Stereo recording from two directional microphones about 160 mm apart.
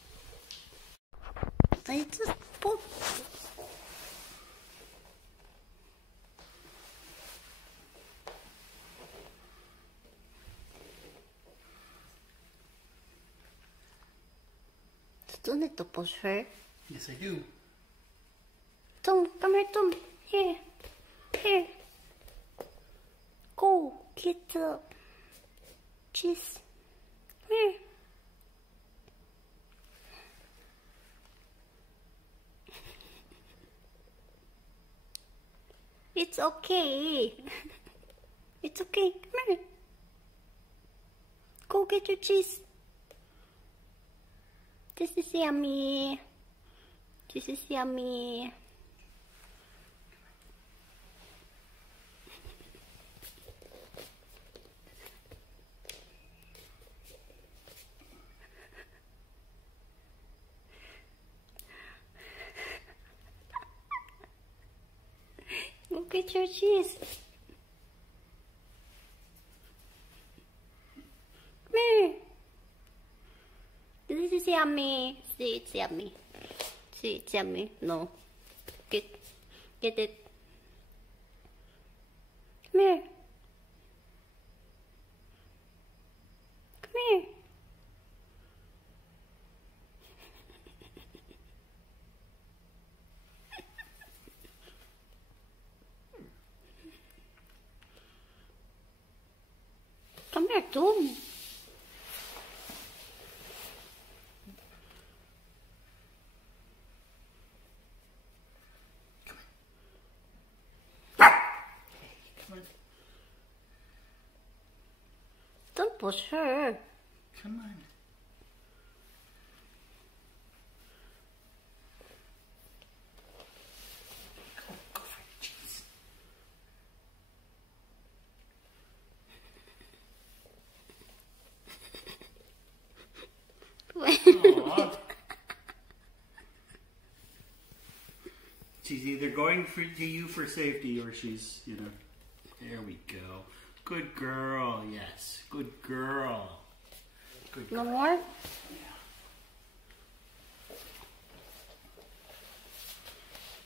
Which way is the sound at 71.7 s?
10° right (ahead or behind).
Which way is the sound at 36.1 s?
10° right (ahead or behind).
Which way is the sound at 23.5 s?
10° right (ahead or behind).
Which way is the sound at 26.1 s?
10° right (ahead or behind).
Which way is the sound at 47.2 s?
10° right (ahead or behind).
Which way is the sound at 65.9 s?
10° right (ahead or behind).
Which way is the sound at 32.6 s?
10° right (ahead or behind).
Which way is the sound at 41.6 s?
15° right (ahead or behind).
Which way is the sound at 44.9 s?
10° right (ahead or behind).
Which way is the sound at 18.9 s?
20° right (ahead or behind).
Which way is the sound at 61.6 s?
10° right (ahead or behind).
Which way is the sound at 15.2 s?
15° right (ahead or behind).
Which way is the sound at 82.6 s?
10° right (ahead or behind).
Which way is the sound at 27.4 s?
10° right (ahead or behind).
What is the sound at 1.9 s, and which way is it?
Speech, 10° right (ahead or behind).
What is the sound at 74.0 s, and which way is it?
A woman's voice, 10° right (ahead or behind).